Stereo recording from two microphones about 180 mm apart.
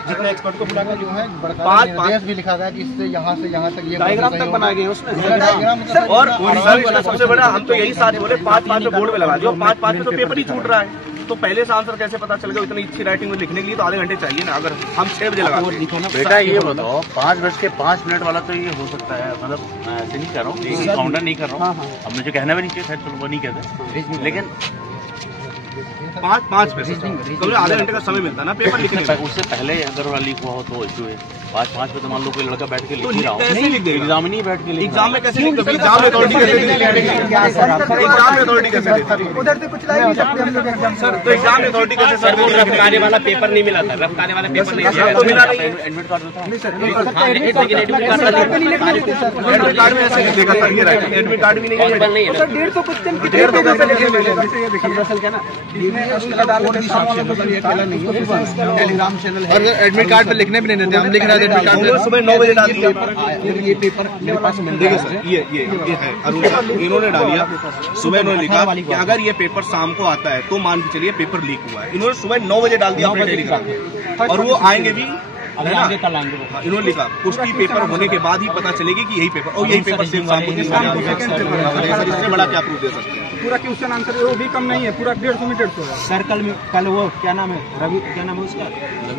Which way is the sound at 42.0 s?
20° right (ahead or behind).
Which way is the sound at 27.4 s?
15° right (ahead or behind).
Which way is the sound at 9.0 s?
5° right (ahead or behind).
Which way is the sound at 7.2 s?
10° right (ahead or behind).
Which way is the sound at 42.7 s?
90° right.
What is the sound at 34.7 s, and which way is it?
A man's voice, 20° right (ahead or behind).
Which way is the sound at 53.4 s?
15° right (ahead or behind).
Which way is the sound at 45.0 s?
10° right (ahead or behind).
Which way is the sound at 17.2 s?
15° left (ahead or behind).